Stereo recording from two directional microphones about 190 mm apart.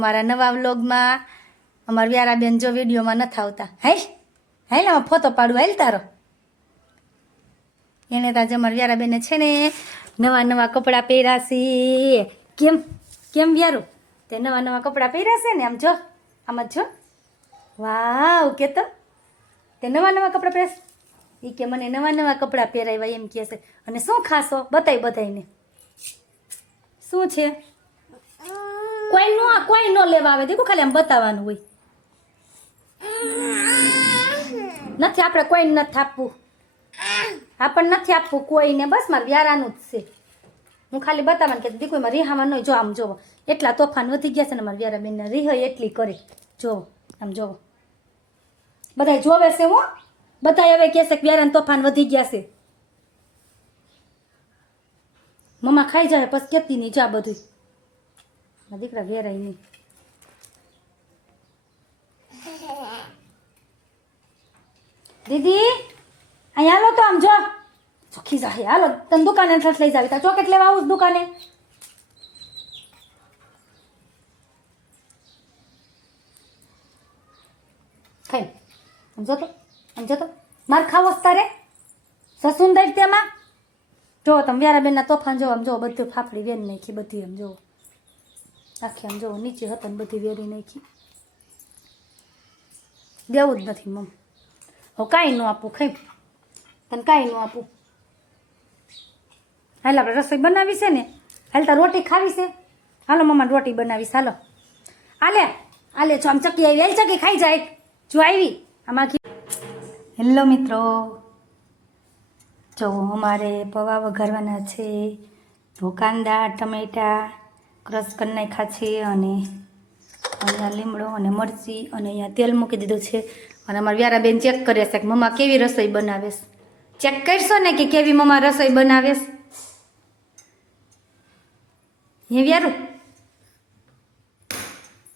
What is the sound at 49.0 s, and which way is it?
A woman's voice, 25° left (ahead or behind).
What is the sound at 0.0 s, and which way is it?
A woman's voice, 15° left (ahead or behind).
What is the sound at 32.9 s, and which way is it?
Baby cry, 30° left (ahead or behind).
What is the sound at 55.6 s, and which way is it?
A woman's voice, 25° left (ahead or behind).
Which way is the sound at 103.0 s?
10° left (ahead or behind).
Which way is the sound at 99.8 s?
10° left (ahead or behind).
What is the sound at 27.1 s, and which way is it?
Speech, 25° left (ahead or behind).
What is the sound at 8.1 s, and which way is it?
A woman's voice, 20° left (ahead or behind).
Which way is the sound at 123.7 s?
5° right (ahead or behind).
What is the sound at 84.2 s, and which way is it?
A woman's voice, 15° left (ahead or behind).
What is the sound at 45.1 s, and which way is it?
A woman's voice, 20° left (ahead or behind).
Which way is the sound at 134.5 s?
50° right (ahead or behind).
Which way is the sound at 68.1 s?
15° left (ahead or behind).